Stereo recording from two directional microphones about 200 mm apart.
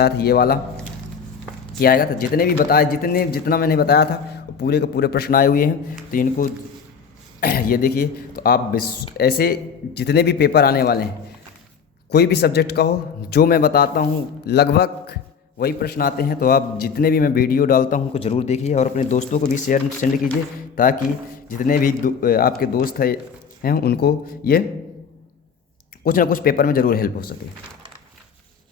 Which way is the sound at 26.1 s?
45° left (ahead or behind).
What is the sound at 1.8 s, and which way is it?
Speech, 50° left (ahead or behind).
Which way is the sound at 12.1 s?
55° left (ahead or behind).